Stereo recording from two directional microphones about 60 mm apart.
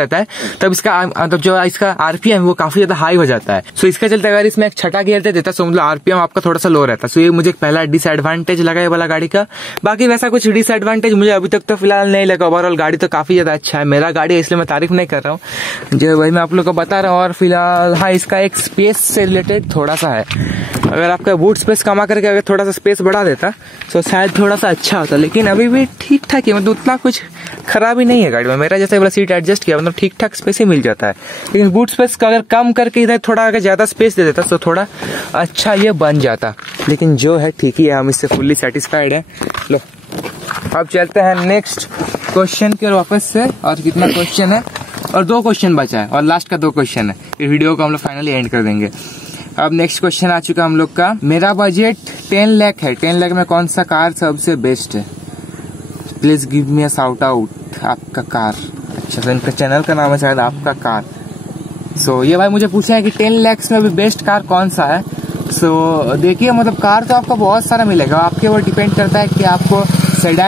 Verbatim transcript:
रहता है तब इसका मतलब जो इसका आरपीएम वो काफी ज्यादा हाई हो जाता है। सो इसके चलते अगर इसमें एक छठा गियर दे देता तो मतलब आरपीएम आपका थोड़ा सा लो रहता है। सो ये मुझे पहला डिसएडवांटेज लगा ये वाला गाड़ी का। बाकी वैसा कुछ डिसएडवांटेज मुझे अभी तक तो फिलहाल नहीं लगा। ओवरऑल गाड़ी तो काफी ज्यादा अच्छा है। मेरा गाड़ी है इसलिए मैं तारीफ नहीं कर रहा हूँ, जो वही मैं आप लोग को बता रहा हूँ। और फिलहाल हाँ इसका एक स्पेस से रिलेटेड थोड़ा सा है, अगर आपका बूट स्पेस कमा करके अगर थोड़ा सा स्पेस बढ़ा देता तो शायद थोड़ा सा अच्छा होता, लेकिन अभी भी ठीक ठाक है, मतलब उतना कुछ खराब ही नहीं है गाड़ी में। मेरा जैसे वाला सीट एडजस्ट किया मतलब ठीक ठाक स्पेस ही मिल जाता है, लेकिन बूट स्पेस का अगर कम करके इधर थोड़ा अगर ज्यादा स्पेस दे देता तो थोड़ा अच्छा ये बन जाता। लेकिन जो है ठीक ही है, हम इससे फुल्ली सेटिस्फाइड है। लो अब चलते हैं नेक्स्ट क्वेश्चन के वापस से। और कितना क्वेश्चन है, और दो क्वेश्चन बचा है और लास्ट का दो क्वेश्चन है, फिर वीडियो को हम लोग फाइनली एंड कर देंगे। अब नेक्स्ट क्वेश्चन आ चुका हम लोग का, मेरा बजट टेन लाख है, टेन लाख में कौन सा कार सबसे बेस्ट है? Please give me a shout out आपका कार। अच्छा तो इनका चैनल का नाम है शायद आपका कार। सो so, ये भाई मुझे पूछा है कि टेन लैक्स में अभी बेस्ट कार कौन सा है। सो so, देखिए मतलब कार तो आपको बहुत सारा मिलेगा, आपके ऊपर डिपेंड करता है कि आपको सेडान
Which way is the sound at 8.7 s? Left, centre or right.
Left.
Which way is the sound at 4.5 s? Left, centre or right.
Right.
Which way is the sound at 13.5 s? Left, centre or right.
Right.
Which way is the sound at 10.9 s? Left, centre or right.
Centre.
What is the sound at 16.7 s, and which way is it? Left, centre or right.
A man's voice, centre.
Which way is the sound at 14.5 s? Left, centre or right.
Right.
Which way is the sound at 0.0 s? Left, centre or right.
Centre.